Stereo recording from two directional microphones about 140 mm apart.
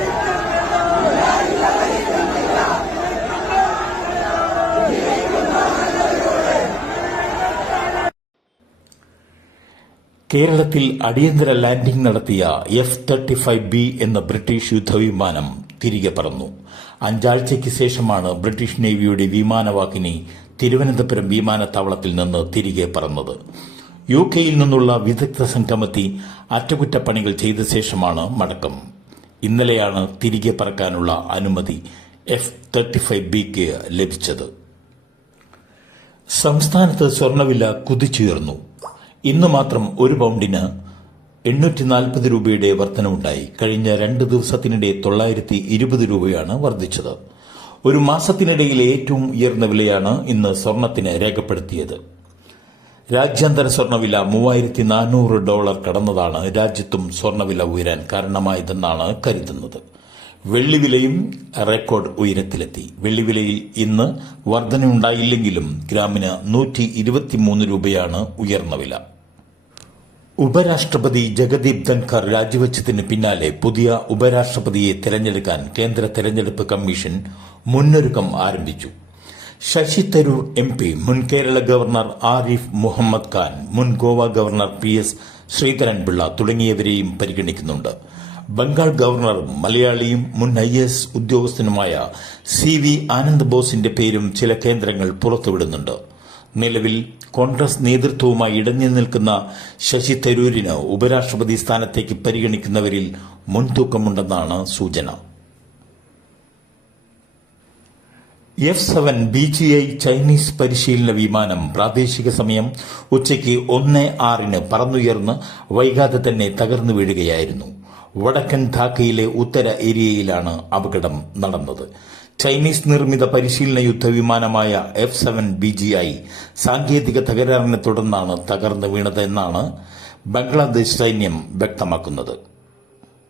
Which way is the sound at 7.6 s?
Centre (ahead or behind).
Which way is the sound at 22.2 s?
30° right (ahead or behind).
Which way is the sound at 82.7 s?
15° right (ahead or behind).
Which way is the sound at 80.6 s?
35° right (ahead or behind).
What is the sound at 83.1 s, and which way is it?
A man's voice, 35° right (ahead or behind).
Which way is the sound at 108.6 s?
25° right (ahead or behind).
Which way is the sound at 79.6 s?
25° right (ahead or behind).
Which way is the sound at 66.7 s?
30° right (ahead or behind).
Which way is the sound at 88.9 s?
35° right (ahead or behind).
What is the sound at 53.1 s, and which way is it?
A man's voice, 30° right (ahead or behind).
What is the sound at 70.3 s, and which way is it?
A man's voice, 30° right (ahead or behind).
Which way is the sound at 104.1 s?
35° right (ahead or behind).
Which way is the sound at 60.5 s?
35° right (ahead or behind).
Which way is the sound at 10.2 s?
35° right (ahead or behind).